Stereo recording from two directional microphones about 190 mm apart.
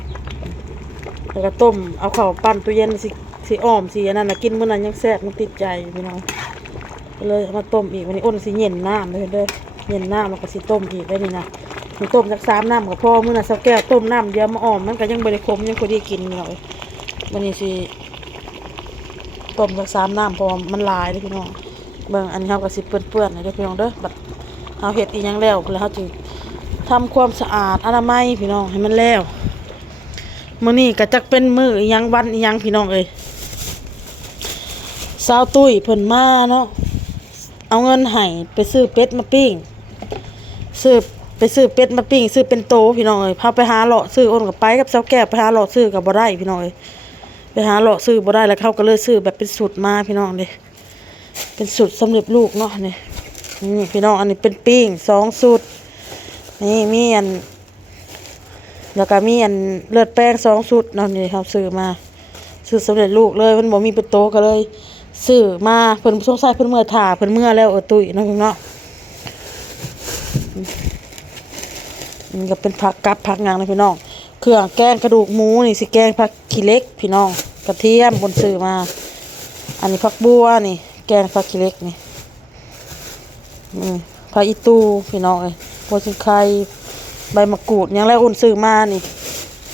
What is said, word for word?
แล้วก็ต้มเอาเข้าปั้นตู้เย็นสิสิอ้อมสิอันนั้นน่ะกินมื้อนั้นยังแซ่บยังติดใจพี่น้องเลยมาต้มอีกวันนี้อ้นสิเย็นน้ำเลยเด้อเย็นน้ำแล้วก็สิต้มอีกได้นี่นะมันต้มสักสามน้ำกับพ่อมื้อน่ะสักแก้วต้มน้ำเดียวมาอ้อมมันก็ยังบริคมยังพอดีกินพี่น้องวันนี้สิต้มสักสามน้ำพอมันลายเลยพี่น้องเบิ่งอันนี้เขาก็สิเปื้อนๆเลยเด้อพี่น้องเด้อบัดเอาเห็ดอีกยังแล้วแล้วเขาจะทำความสะอาดอนามัยพี่น้องให้มันแล้วมื้อนี้ก็จักเป็นมื้ออีหยังวันอีหยังพี่น้องเอ้ยสาวตุ้ยเพิ่นมาเนาะเอาเงินให้ไปซื้อเป็ดมาปิ้งซื้อไปซื้อเป็ดมาปิ้งซื้อเป็นโตพี่น้องเอ้ยพาไปหาเลาะซื้ออ้นกับไปกับสาวแก้วไปหาเลาะซื้อกับบ่ได้พี่น้องเอ้ยไปหาเลาะซื้อบ่ได้แล้วเขาก็เลยซื้อแบบเป็นสูตรมาพี่น้องเด้เป็นสูตรสำเร็จรูปเนาะนี่นี่พี่น้องอันนี้เป็นปิ้งสองสูตรนี่มีอันแล้วก็มีอันเลือดแป้งสองสูตรเนาะนี่เขาซื้อมาซื้อสำเร็จรูปเลยมันบ่มีเป็นโตก็เลยซื้อมาเพิ่นสงสัยเพิ่นเมื่อถ่าเพิ่นเมื่อแล้วเออตุ้ยเนาะพี่น้องมันก็เป็นผักกับผักหยังนะพี่น้องเครื่องแกงกระดูกหมูนี่สิแกงผักขี้เล็กพี่น้องกระเทียมบนซื้อมาอันนี้ผักบัวนี่แกงผักขี้เล็กนี่อืมผักอีตูพี่น้องเอ้ยโพชิไข่ใบมะกรูดยังแล้วอุ่นซื้อมานี่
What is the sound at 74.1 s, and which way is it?
Speech, 25° left (ahead or behind).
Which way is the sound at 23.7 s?
5° left (ahead or behind).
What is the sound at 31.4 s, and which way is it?
A woman's voice, 35° left (ahead or behind).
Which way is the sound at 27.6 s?
20° right (ahead or behind).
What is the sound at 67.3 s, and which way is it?
Speech, centre (ahead or behind).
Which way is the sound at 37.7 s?
25° left (ahead or behind).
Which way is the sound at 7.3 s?
5° right (ahead or behind).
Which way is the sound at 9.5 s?
10° left (ahead or behind).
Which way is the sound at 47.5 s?
10° left (ahead or behind).